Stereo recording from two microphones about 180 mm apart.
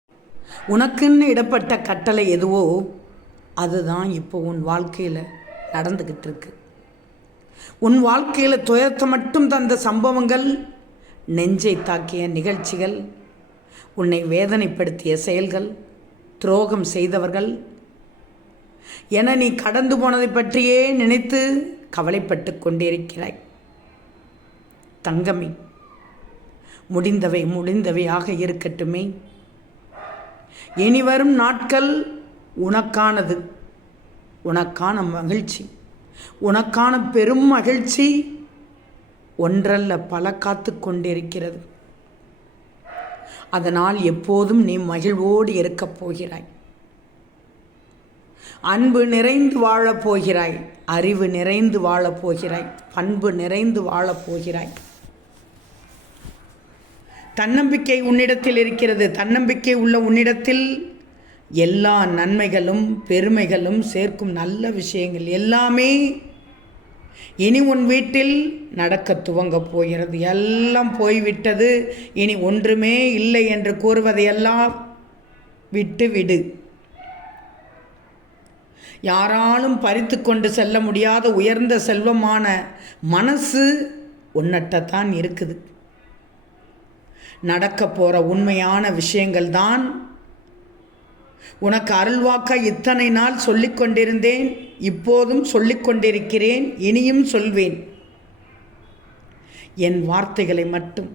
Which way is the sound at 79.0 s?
45° right (ahead or behind).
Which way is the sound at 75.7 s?
45° right (ahead or behind).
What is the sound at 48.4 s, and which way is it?
A man's voice, 15° right (ahead or behind).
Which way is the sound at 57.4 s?
45° right (ahead or behind).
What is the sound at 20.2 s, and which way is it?
A woman's voice, 15° right (ahead or behind).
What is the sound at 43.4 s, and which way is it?
A man's voice, 10° right (ahead or behind).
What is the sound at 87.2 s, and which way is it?
A man's voice, 45° right (ahead or behind).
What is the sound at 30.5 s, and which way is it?
A woman's voice, 15° right (ahead or behind).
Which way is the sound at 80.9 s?
45° right (ahead or behind).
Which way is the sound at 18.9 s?
15° right (ahead or behind).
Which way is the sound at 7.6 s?
15° right (ahead or behind).